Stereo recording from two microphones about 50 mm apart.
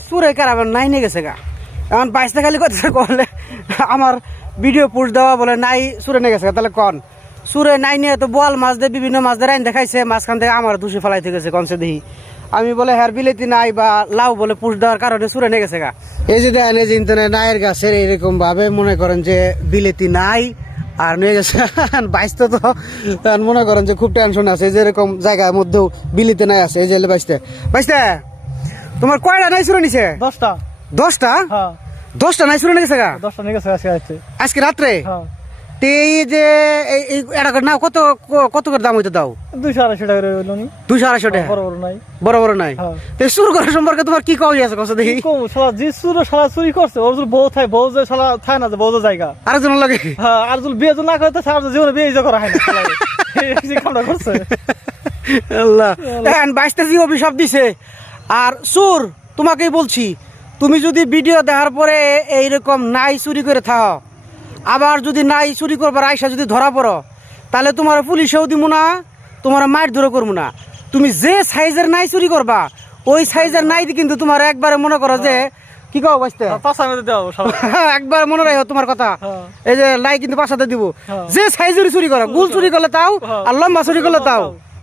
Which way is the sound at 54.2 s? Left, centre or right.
Left.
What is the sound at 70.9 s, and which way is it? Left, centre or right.
Speech, left.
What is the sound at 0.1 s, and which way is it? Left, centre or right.
A man's voice, left.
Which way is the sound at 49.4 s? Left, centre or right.
Left.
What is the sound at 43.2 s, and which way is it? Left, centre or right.
A man's voice, left.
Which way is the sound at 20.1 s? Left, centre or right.
Left.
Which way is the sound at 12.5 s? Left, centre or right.
Left.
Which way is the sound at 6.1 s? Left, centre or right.
Left.